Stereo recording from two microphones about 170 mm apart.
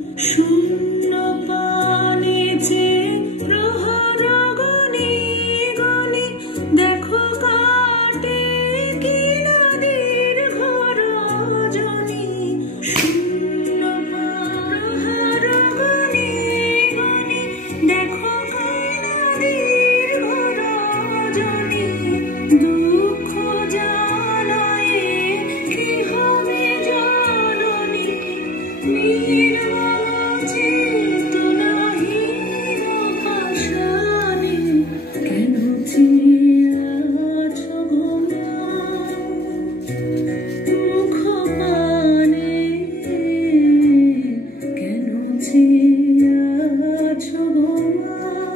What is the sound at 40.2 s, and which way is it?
Music, 60° left (ahead or behind).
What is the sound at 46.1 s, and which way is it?
Music, 55° left (ahead or behind).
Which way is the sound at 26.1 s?
55° left (ahead or behind).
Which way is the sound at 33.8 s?
70° left (ahead or behind).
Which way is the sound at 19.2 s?
50° left (ahead or behind).